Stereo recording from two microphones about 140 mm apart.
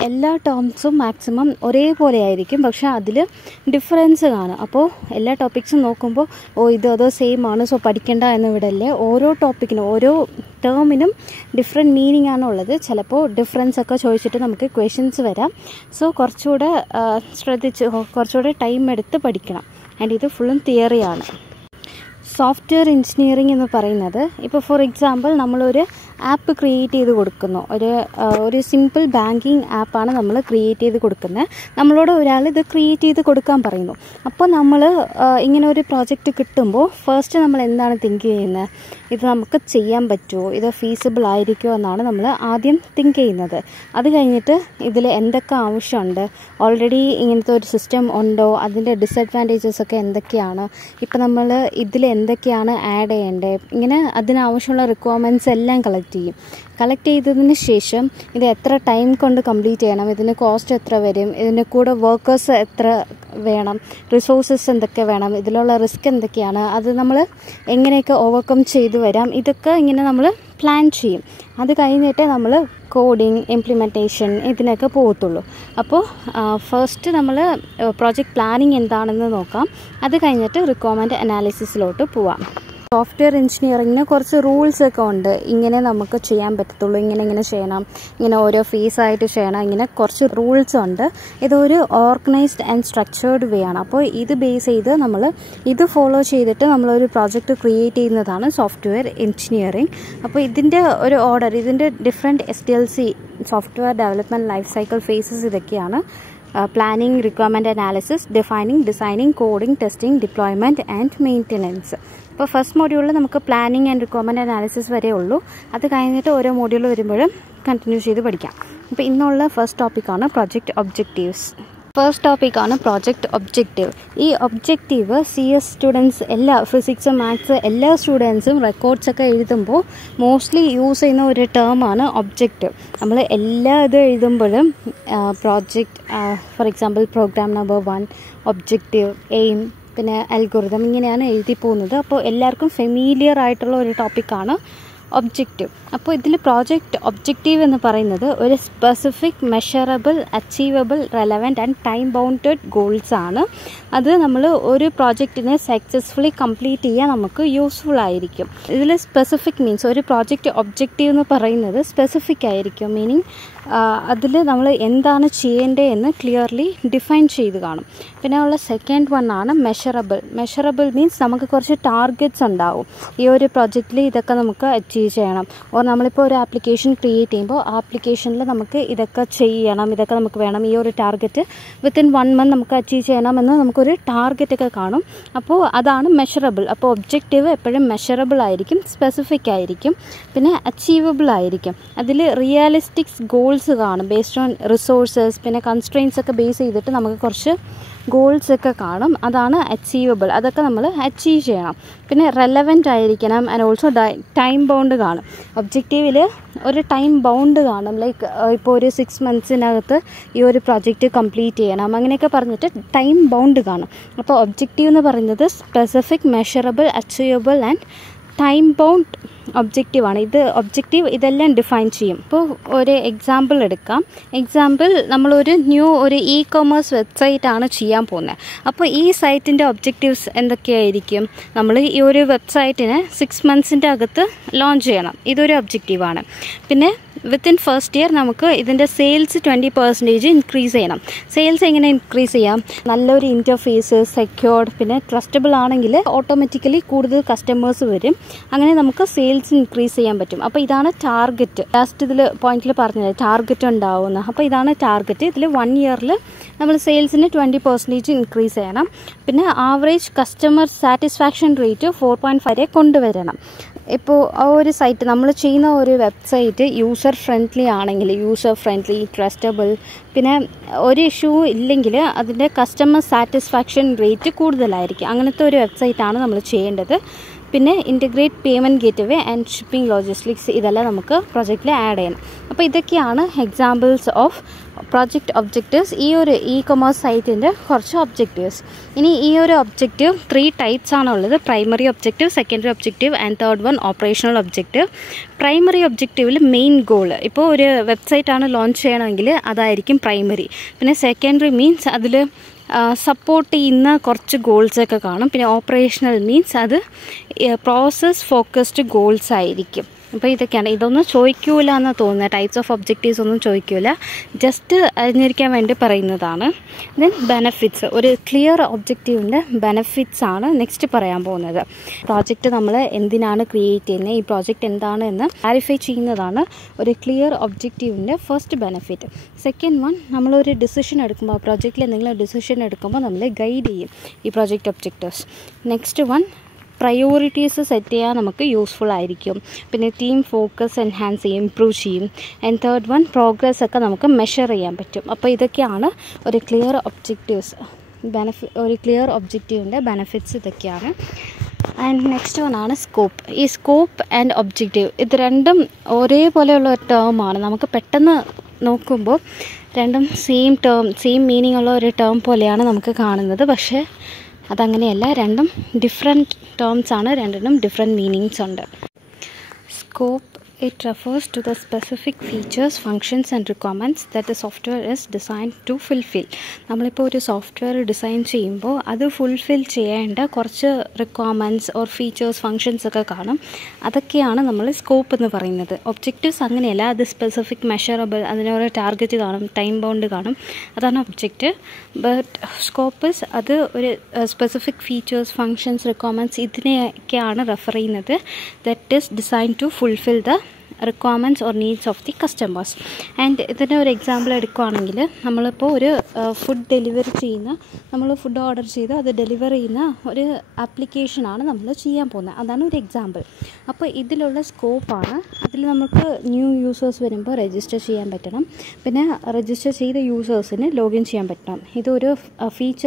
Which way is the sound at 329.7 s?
35° left (ahead or behind).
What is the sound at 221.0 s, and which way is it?
Speech, centre (ahead or behind).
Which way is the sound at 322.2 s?
15° left (ahead or behind).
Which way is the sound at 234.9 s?
5° right (ahead or behind).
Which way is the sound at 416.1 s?
15° left (ahead or behind).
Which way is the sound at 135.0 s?
25° left (ahead or behind).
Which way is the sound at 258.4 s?
Centre (ahead or behind).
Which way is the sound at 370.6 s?
5° left (ahead or behind).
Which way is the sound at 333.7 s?
Centre (ahead or behind).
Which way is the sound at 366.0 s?
10° right (ahead or behind).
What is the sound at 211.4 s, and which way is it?
Speech, centre (ahead or behind).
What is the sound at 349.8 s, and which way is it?
Speech, 40° left (ahead or behind).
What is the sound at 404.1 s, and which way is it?
Speech, 20° right (ahead or behind).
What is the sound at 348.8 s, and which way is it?
Speech, 50° left (ahead or behind).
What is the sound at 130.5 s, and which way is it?
Speech, 15° left (ahead or behind).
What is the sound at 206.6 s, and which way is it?
Speech, 5° left (ahead or behind).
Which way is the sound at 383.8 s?
10° right (ahead or behind).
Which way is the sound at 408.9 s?
45° left (ahead or behind).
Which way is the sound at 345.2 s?
5° right (ahead or behind).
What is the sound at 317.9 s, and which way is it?
A woman's voice, centre (ahead or behind).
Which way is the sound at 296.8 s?
10° left (ahead or behind).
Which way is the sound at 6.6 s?
20° left (ahead or behind).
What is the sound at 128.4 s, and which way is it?
Speech, 40° left (ahead or behind).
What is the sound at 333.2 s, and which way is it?
Speech, 10° left (ahead or behind).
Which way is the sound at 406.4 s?
30° left (ahead or behind).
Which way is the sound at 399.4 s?
Centre (ahead or behind).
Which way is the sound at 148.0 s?
10° left (ahead or behind).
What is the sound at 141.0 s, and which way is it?
Speech, 35° left (ahead or behind).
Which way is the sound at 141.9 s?
15° left (ahead or behind).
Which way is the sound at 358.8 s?
5° right (ahead or behind).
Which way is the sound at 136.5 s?
5° left (ahead or behind).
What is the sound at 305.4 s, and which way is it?
A woman's voice, 5° left (ahead or behind).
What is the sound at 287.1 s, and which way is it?
Speech, 10° right (ahead or behind).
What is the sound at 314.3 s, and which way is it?
Speech, 20° right (ahead or behind).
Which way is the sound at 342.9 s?
15° left (ahead or behind).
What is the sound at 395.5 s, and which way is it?
Speech, 25° right (ahead or behind).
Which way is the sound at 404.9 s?
Centre (ahead or behind).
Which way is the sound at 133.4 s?
20° left (ahead or behind).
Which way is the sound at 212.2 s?
10° right (ahead or behind).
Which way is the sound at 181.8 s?
Centre (ahead or behind).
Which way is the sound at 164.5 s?
15° left (ahead or behind).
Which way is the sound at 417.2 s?
40° left (ahead or behind).